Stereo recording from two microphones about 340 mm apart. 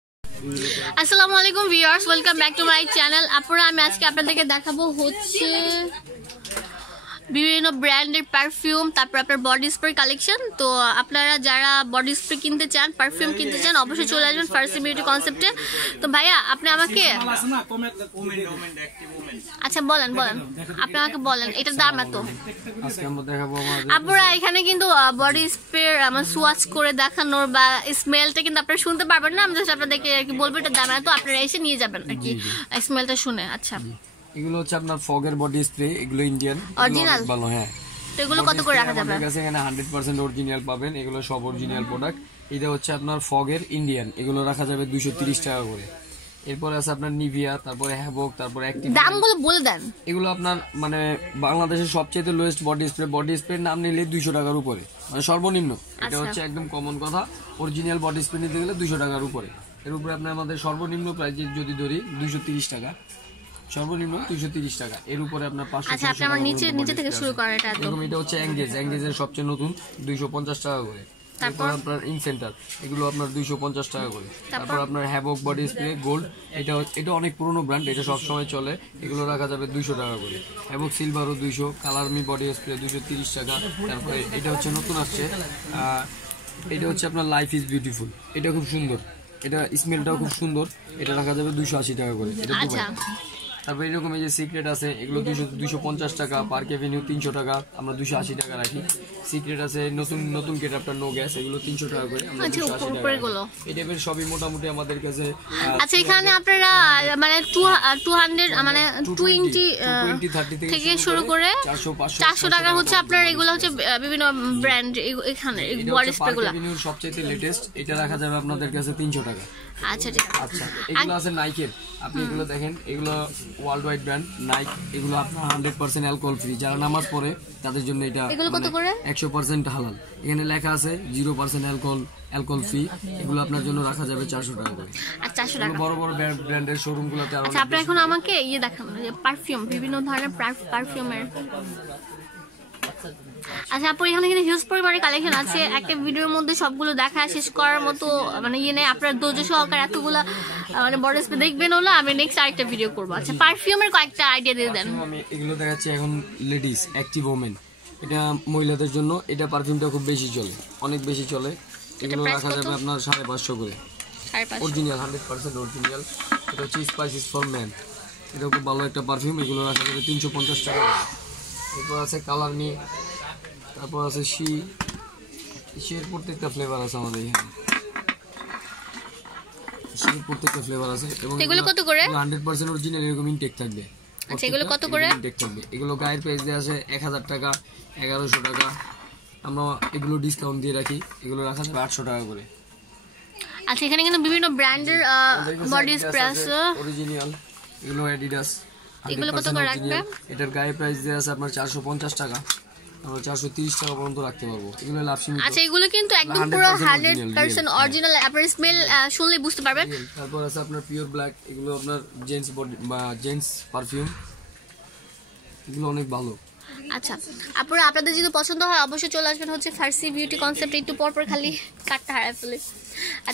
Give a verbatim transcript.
আসসালামু আলাইকুম viewers, welcome back to my channel. আপনারা আমি আজকে আপনাদেরকে দেখাবো হচ্ছে বিভিন্ন ব্র্যান্ডের পারফিউম, তারপর আপনার বডি স্প্রে কালেকশন। তো আপনারা যারা বডি স্প্রে কিনতে চান, পারফিউম কিনতে চান, অবশ্যই চলে আসবেন ফার্স্ট বিউটি কনসেপ্টে। তো ভাইয়া আপনি আমাকে আচ্ছা বলেন বলেন আপনি আমাকে বলেন এটার দাম এত। আপনারা এখানে কিন্তু বডি স্প্রে আমার সোয়াচ করে দেখানোর বা স্মেলটা কিন্তু আপনারা শুনতে পারবেন না। আমি জাস্ট আপনাদেরকে আর কি বলবো এটার দাম এত, আপনারা এসে নিয়ে যাবেন আর কি স্মেলটা শুনে। আচ্ছা এগুলো হচ্ছে আপনার ফগের বডি স্প্রে, এগুলো ইন্ডিয়ান অরিজিনাল ভালো। হ্যাঁ তো এগুলো কত করে রাখা যাবে? আমাদের কাছে এখানে হান্ড্রেড পার্সেন্ট অরিজিনাল পাবেন, এগুলো সব অরিজিনাল প্রোডাক্ট। এটা হচ্ছে আপনার ফগের ইন্ডিয়ান, এগুলো রাখা যাবে দুইশো তিরিশ টাকা করে। এরপরে আছে আপনার নিভিয়া, তারপরে হ্যাভক, তারপরে অ্যাক্টিভ। দামগুলো বলে দেন। এগুলো আপনার মানে বাংলাদেশের সবচেয়ে lowest body spray, body spray নাম নিলে দুইশো টাকার উপরে, মানে সর্বনিম্ন। এটা হচ্ছে একদম কমন কথা, অরিজিনাল বডি স্প্রে নিতে গেলে দুইশো টাকার উপরে। এর উপরে আপনার আমাদের সর্বনিম্ন প্রাইস যদি ধরি দুইশো তিরিশ টাকা, সর্বনিম্ন দুইশো তিরিশ টাকা। এর উপরে আপনার পাঁচশো। আচ্ছা আপনি আমার নিচে নিচে থেকে শুরু করেন। এটা এরকম, এটা হচ্ছে এঙ্গেজ, এঙ্গেজের সবচেয়ে নতুন দুইশো পঞ্চাশ টাকা করে। তারপর আপনার ইনসেন্টার, এগুলো আপনার দুইশো পঞ্চাশ টাকা করে। তারপর আপনার হ্যাভক বডি স্প্রে গোল্ড, এটা এটা অনেক পুরনো ব্র্যান্ড, এটা সব সময় চলে, এগুলো রাখা যাবে দুইশো টাকা করে। হ্যাভক সিলভারও দুইশো, কালারমি বডি স্প্রে দুইশো তিরিশ টাকা। তারপরে এটা হচ্ছে নতুন আসছে, এটা হচ্ছে আপনার লাইফ ইজ বিউটিফুল, এটা খুব সুন্দর, এটা স্মেলটাও খুব সুন্দর, এটা রাখা যাবে দুইশো আশি টাকা করে। এটা তারপর এরকম এই যে সিক্রেট আছে, এগুলো দুইশো দুইশো পঞ্চাশ টাকা, পার্ক এভিনিউ তিনশো টাকা, আমরা দুইশো আশি টাকা রাখি। সিক্রেট আছে নতুন নতুন কেট আপনার নো গ্যাস, এগুলো তিনশো টাকা করে, আমরা দুইশো আশি টাকা। এই টাইপের সবই মোটামুটি আমাদের কাছে। আচ্ছা এখানে আপনারা মানে টু হান্ড্রেড মানে টোয়েন্টি থেকে শুরু করে চারশো টাকা হচ্ছে আপনার, এগুলো হচ্ছে বিভিন্ন ব্র্যান্ড। এখানে বডি স্প্রেগুলো সবচেয়ে লেটেস্ট, এটা রাখা যাবে আপনাদের কাছে তিনশো টাকা। আচ্ছা ঠিক আছে। আচ্ছা এগুলো আছে নাইকের, আপনি এগুলো দেখেন, এগুলো ওয়ার্ল্ড ওয়াইড ব্র্যান্ড নাইক, এগুলো আপনার হান্ড্রেড পার্সেন্ট অ্যালকোহল ফ্রি, যারা নামাজ পড়ে তাদের জন্য এটা একশো পার্সেন্ট হালাল। এখানে লেখা আছে zero percent alcohol alcohol free, এগুলো আপনার জন্য রাখা যাবে চারশো টাকা করে। আর চারশো টাকা বড় বড় ব্র্যান্ডের শোরুমগুলোতে। আচ্ছা আপনি এখন আমাকে ইয়ে দেখান পারফিউম, বিভিন্ন ধরনের পারফিউমের। আচ্ছা আপু এখানে কিন্তু হিউজ পরিমাণে কালেকশন আছে, একটা ভিডিওর মধ্যে সবগুলো দেখা শেষ করার মতো মানে ইয়ে নেই। আপনার ধৈর্য সহকারে এতগুলো মানে বডি স্প্রে দেখবেন হলো, আমি নেক্সট আরেকটা ভিডিও করবো। আচ্ছা পারফিউমের কয়েকটা আইডিয়া দিয়ে দেন। আমি এগুলো দেখাচ্ছি এখন লেডিস অ্যাক্টিভ ওমেন, এটা মহিলাদের জন্য, এটা পারফিউমটা খুব বেশি চলে, অনেক বেশি চলে। এগুলো রাখা যাবে আপনার সাড়ে পাঁচশো করে, অরিজিনাল হান্ড্রেড পার্সেন্ট অরিজিনাল। এটা হচ্ছে স্পাইসিস ফর ম্যান, এটা খুব ভালো একটা পারফিউম, এগুলো রাখা যাবে তিনশো পঞ্চাশ টাকা। এরপর আছে কালার মি, তারপর আছে শি, শির প্রত্যেকটা ফ্লেভার আছে আমাদের এখানে, শির প্রত্যেকটা ফ্লেভার আছে। এবং এগুলো কত করে? হান্ড্রেড পার্সেন্ট অরিজিনাল, এরকম ইনটেক থাকবে। আচ্ছা এগুলো কত করে ইনটেক থাকবে? এগুলো গায়ের প্রাইস দিয়ে আছে এক হাজার টাকা, এগারোশো টাকা, আমরা এগুলো ডিসকাউন্ট দিয়ে রাখি, এগুলো রাখা যাবে আটশো টাকা করে। আচ্ছা এখানে কিন্তু বিভিন্ন ব্র্যান্ডের বডি স্প্রে আছে অরিজিনাল, এগুলো অ্যাডিডাস, এগুলো কত করে রাখবে? এটার গায়ে প্রাইস দিয়ে আছে আপনার চারশো পঞ্চাশ টাকা, আমরা চারশো তিরিশ টাকা পর্যন্ত রাখতে পারবো। এগুলো লাভসীমিত। আচ্ছা এগুলো কিন্তু একদম পুরো হান্ড্রেড পার্সেন্ট অরিজিনাল, আপনার স্মেল শুনলে বুঝতে পারবেন। তারপর আছে আপনার পিওর ব্ল্যাক, এগুলো আপনার জেন্টস বডি বা জেন্টস পারফিউম, এগুলো অনেক ভালো। আচ্ছা আপনারা আপনাদের যদি পছন্দ হয় অবশ্যই চলে আসবেন হচ্ছে ফার্সি বিউটি কনসেপ্ট। একটু পর পর খালি কাটটা হারায় ফেলে।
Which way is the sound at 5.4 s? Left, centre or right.
Centre.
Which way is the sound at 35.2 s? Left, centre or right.
Left.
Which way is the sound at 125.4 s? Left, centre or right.
Centre.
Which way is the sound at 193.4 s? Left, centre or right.
Centre.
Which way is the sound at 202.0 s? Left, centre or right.
Centre.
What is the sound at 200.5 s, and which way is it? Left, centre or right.
A man's voice, centre.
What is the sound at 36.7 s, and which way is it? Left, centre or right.
Speech, centre.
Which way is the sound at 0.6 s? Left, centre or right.
Centre.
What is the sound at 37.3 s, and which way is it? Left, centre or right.
Speech, left.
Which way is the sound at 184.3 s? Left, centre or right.
Centre.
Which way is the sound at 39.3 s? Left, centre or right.
Left.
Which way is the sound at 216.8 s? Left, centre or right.
Centre.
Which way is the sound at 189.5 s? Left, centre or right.
Centre.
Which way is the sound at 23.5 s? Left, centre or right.
Centre.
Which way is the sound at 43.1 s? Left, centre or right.
Left.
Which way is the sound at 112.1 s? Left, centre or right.
Centre.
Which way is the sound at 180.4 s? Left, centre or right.
Centre.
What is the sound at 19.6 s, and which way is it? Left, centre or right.
Speech, centre.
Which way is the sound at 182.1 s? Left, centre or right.
Centre.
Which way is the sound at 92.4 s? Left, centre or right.
Centre.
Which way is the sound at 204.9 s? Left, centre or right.
Centre.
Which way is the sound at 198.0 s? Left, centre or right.
Centre.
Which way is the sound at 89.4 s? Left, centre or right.
Left.